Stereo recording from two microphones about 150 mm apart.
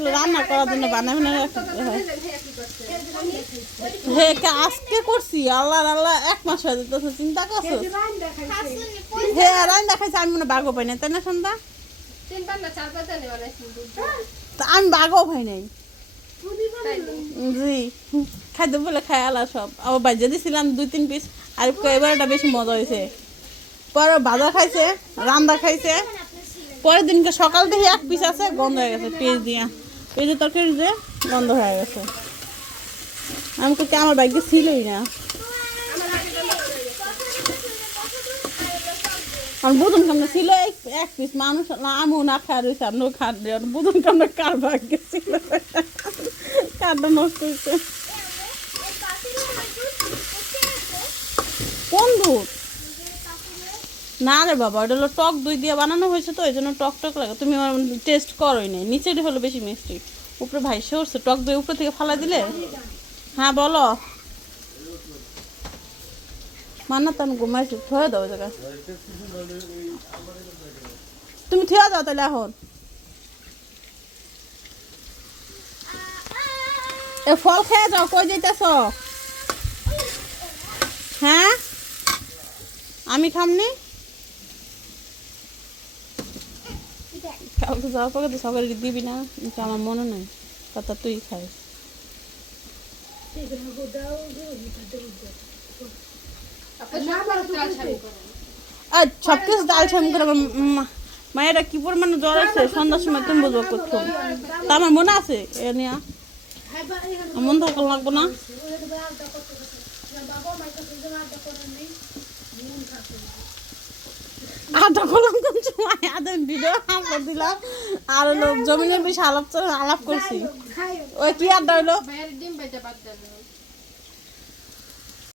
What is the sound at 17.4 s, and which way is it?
A woman's voice, 25° right (ahead or behind).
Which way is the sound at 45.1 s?
20° right (ahead or behind).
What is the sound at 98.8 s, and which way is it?
Speech, 25° right (ahead or behind).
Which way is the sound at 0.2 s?
25° left (ahead or behind).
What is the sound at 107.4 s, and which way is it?
Speech, 40° right (ahead or behind).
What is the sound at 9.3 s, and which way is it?
A woman's voice, 25° right (ahead or behind).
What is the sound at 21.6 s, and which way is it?
Speech, 35° right (ahead or behind).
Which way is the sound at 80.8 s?
15° right (ahead or behind).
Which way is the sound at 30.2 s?
35° right (ahead or behind).